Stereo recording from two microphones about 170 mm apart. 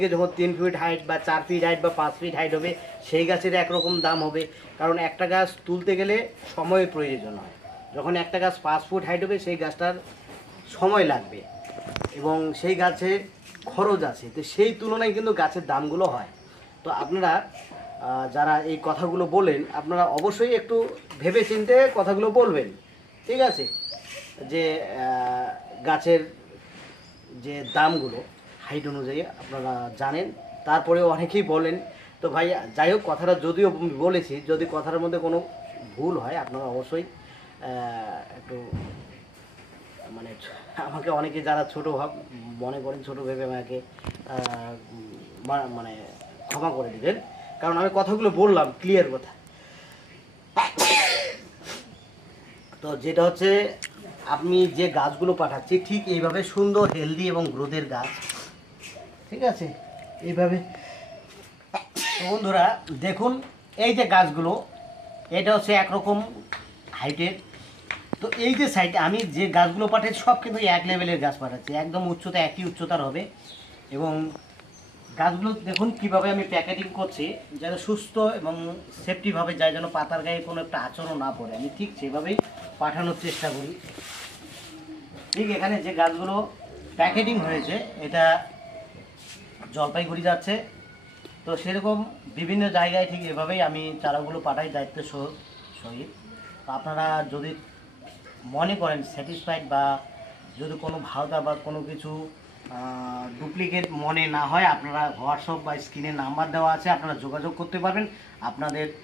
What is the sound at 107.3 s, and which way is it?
A man's voice, 10° left (ahead or behind).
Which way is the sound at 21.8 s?
Centre (ahead or behind).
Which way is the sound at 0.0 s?
Centre (ahead or behind).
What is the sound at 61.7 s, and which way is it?
A man's voice, centre (ahead or behind).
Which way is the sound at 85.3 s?
Centre (ahead or behind).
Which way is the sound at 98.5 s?
10° left (ahead or behind).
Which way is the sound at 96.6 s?
10° left (ahead or behind).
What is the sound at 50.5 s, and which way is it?
Sneeze, centre (ahead or behind).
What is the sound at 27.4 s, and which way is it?
Speech, centre (ahead or behind).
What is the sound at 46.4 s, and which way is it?
A man's voice, 5° left (ahead or behind).